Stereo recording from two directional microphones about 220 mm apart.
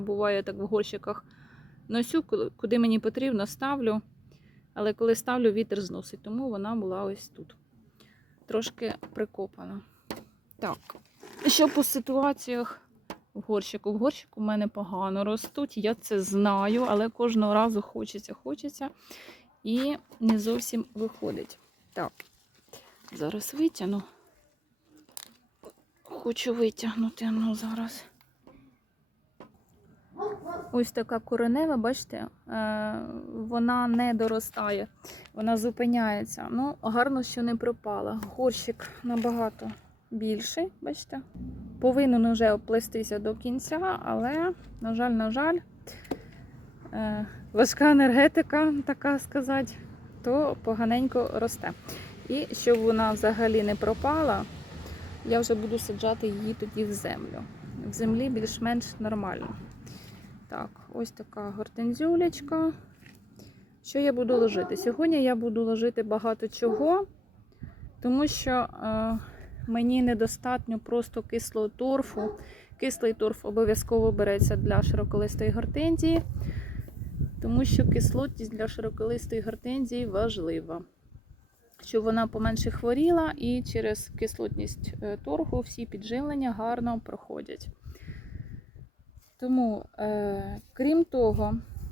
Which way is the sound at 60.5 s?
10° left (ahead or behind).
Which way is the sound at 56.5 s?
15° left (ahead or behind).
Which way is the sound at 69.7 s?
5° left (ahead or behind).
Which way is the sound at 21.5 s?
10° left (ahead or behind).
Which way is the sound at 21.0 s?
10° left (ahead or behind).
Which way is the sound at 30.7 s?
10° left (ahead or behind).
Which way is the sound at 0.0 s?
5° left (ahead or behind).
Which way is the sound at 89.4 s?
20° left (ahead or behind).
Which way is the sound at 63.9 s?
15° left (ahead or behind).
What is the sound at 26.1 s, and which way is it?
Speech, centre (ahead or behind).